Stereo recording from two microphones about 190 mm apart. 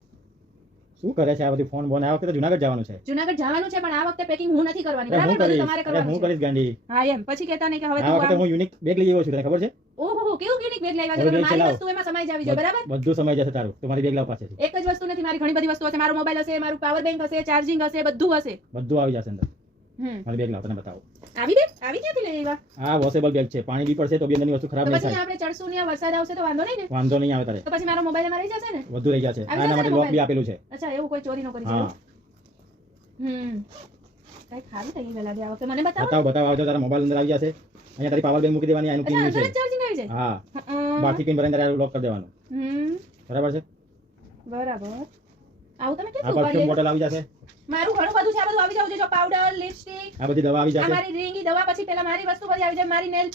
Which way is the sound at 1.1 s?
40° right (ahead or behind).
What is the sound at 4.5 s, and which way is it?
Speech, 35° right (ahead or behind).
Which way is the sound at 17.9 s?
35° right (ahead or behind).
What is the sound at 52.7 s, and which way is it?
A man's voice, 35° right (ahead or behind).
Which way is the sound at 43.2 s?
40° right (ahead or behind).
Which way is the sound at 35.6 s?
30° right (ahead or behind).